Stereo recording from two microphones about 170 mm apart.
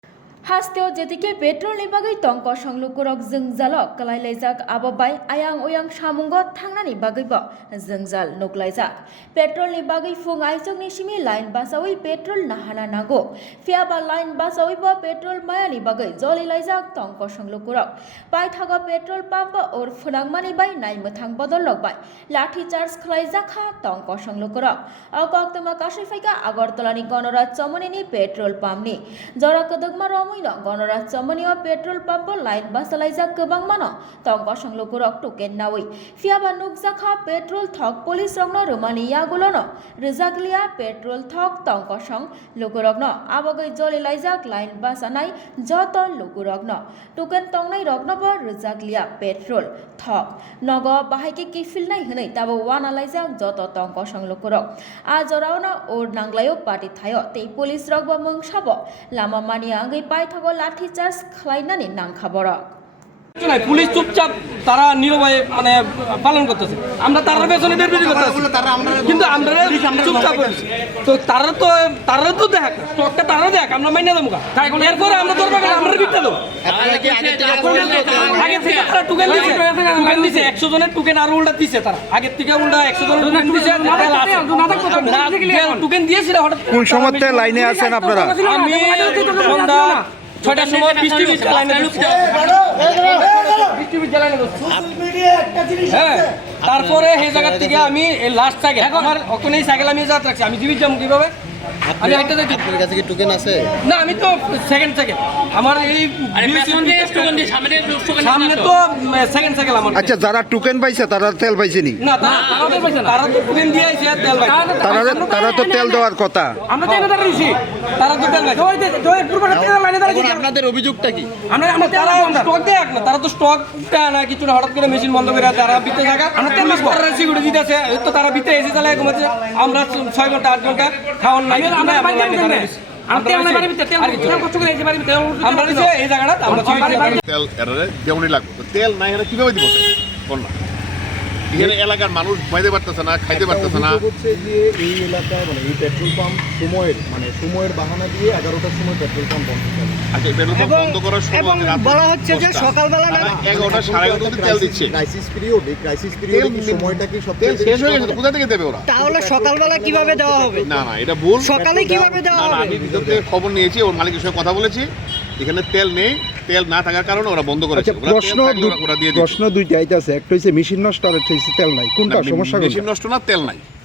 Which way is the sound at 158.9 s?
65° right (ahead or behind).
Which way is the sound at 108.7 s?
15° right (ahead or behind).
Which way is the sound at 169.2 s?
40° left (ahead or behind).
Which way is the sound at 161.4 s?
65° right (ahead or behind).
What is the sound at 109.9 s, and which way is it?
Speech, 25° right (ahead or behind).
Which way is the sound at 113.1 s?
35° right (ahead or behind).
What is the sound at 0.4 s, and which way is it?
A woman's voice, 60° right (ahead or behind).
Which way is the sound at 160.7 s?
30° right (ahead or behind).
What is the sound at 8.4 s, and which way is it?
A woman's voice, 45° right (ahead or behind).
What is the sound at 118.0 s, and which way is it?
A woman's voice, 10° right (ahead or behind).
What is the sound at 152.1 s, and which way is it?
Speech, 60° right (ahead or behind).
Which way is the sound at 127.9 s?
35° right (ahead or behind).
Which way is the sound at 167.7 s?
40° left (ahead or behind).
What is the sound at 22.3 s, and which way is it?
A woman's voice, 40° right (ahead or behind).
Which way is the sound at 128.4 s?
10° right (ahead or behind).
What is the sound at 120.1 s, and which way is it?
Speech, 65° right (ahead or behind).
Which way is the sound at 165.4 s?
25° right (ahead or behind).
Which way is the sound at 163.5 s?
30° right (ahead or behind).